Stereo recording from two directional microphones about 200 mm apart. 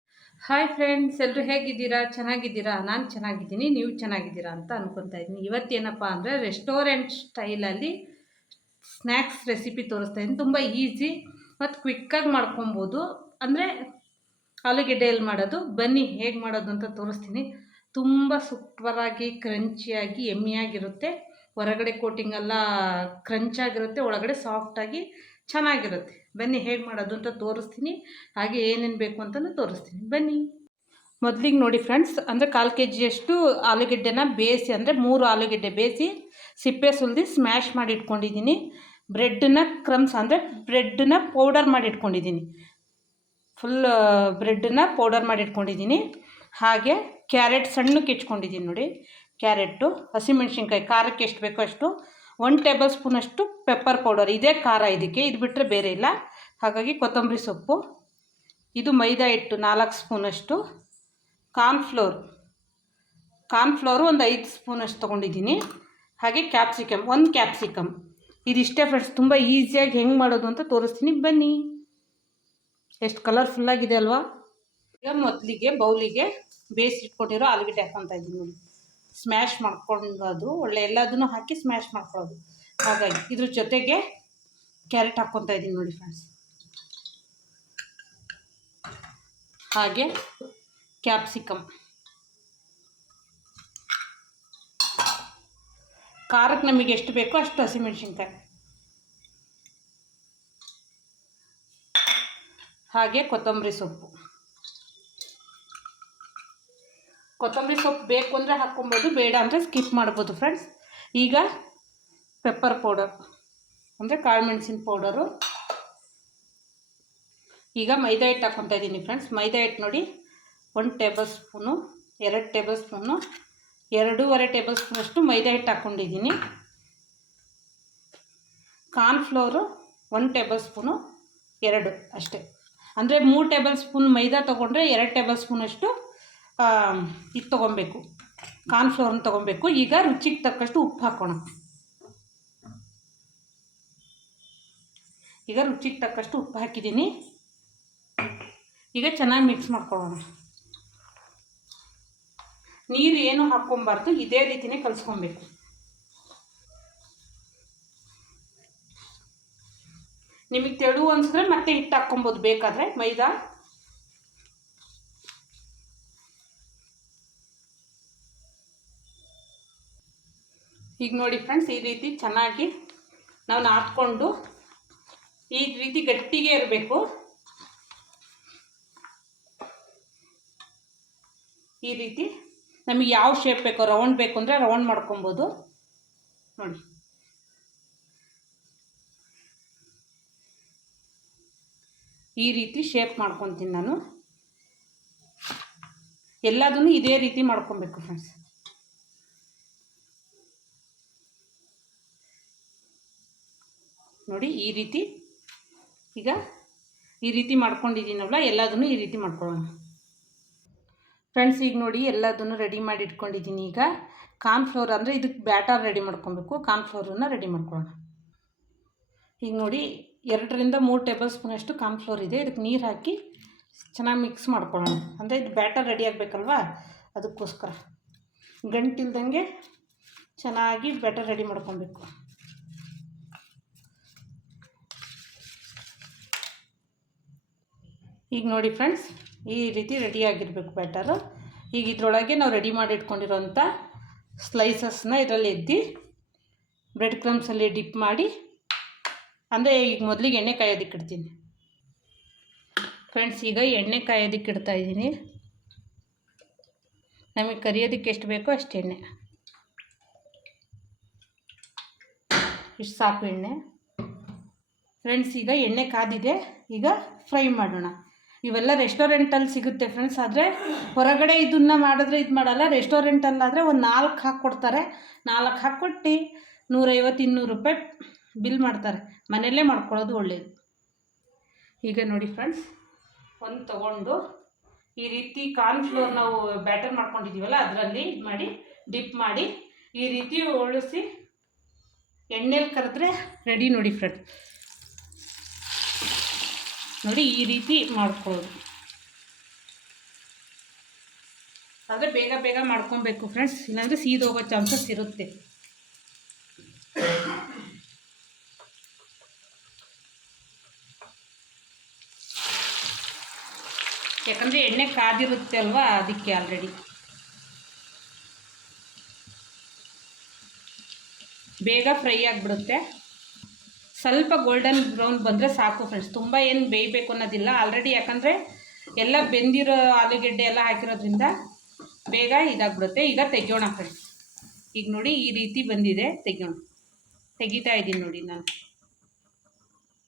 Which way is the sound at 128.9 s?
30° right (ahead or behind).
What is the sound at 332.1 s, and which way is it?
A woman's voice, 55° right (ahead or behind).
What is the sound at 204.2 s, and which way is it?
A woman's voice, 30° right (ahead or behind).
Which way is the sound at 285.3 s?
40° right (ahead or behind).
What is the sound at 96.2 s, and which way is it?
Speech, 25° right (ahead or behind).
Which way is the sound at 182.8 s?
30° right (ahead or behind).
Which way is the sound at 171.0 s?
30° right (ahead or behind).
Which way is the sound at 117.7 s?
30° right (ahead or behind).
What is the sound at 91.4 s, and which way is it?
Speech, 30° right (ahead or behind).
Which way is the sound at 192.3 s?
30° right (ahead or behind).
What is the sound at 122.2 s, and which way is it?
Speech, 30° right (ahead or behind).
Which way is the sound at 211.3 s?
15° right (ahead or behind).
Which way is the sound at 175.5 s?
25° right (ahead or behind).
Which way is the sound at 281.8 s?
50° right (ahead or behind).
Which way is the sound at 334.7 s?
50° right (ahead or behind).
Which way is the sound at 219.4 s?
30° right (ahead or behind).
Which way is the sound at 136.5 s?
25° right (ahead or behind).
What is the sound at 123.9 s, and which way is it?
Speech, 30° right (ahead or behind).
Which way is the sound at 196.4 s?
30° right (ahead or behind).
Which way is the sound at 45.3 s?
10° left (ahead or behind).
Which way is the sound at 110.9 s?
25° right (ahead or behind).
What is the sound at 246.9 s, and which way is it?
A woman's voice, 25° right (ahead or behind).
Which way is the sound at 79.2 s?
25° right (ahead or behind).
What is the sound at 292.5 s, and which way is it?
A woman's voice, 45° right (ahead or behind).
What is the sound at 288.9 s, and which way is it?
A woman's voice, 40° right (ahead or behind).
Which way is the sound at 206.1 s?
35° right (ahead or behind).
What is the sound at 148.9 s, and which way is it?
A woman's voice, 5° right (ahead or behind).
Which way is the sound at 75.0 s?
30° right (ahead or behind).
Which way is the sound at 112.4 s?
25° right (ahead or behind).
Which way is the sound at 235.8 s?
15° right (ahead or behind).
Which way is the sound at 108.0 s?
25° right (ahead or behind).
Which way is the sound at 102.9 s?
30° right (ahead or behind).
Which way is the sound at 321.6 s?
35° right (ahead or behind).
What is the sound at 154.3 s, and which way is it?
A woman's voice, 25° right (ahead or behind).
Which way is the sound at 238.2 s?
25° right (ahead or behind).